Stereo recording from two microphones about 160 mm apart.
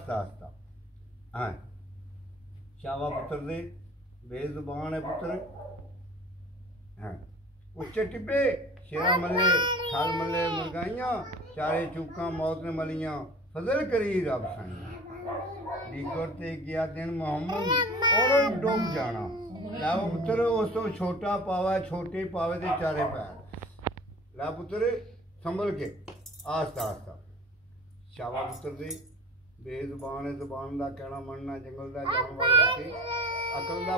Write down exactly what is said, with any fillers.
आस्ता आस्ता हाँ शाबा पुत्र दे बेजुबान है पुत्र हाँ उच्चे टिब्बे शेरा मल्ले थाल मल्ले मुर्गाइयां चारे चूका मौत ने मलियां फजल करी रब साईं दीकर ते गया दिन मोहम्मद और डूब जाना ला पुत्र उस तो छोटा पावा छोटे पावे दे चारे पैर ला पुत्र संभल के आस्ता आस्ता शाबा पुत्र दे बेजुबान है जुबान का कहना मनना जंगल का जानवर होके अकल का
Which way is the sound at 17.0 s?
10° left (ahead or behind).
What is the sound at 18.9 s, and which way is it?
A man's voice, 5° left (ahead or behind).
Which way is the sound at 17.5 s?
30° right (ahead or behind).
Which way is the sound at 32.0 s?
30° right (ahead or behind).